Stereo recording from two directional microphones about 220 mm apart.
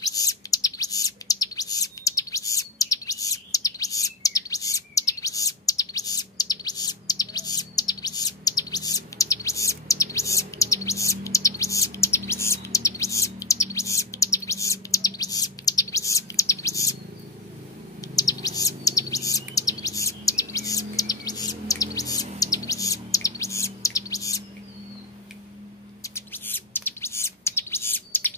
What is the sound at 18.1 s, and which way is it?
Bird, 15° left (ahead or behind).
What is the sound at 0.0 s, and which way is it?
Bird, 15° left (ahead or behind).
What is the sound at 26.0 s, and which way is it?
Bird, 10° left (ahead or behind).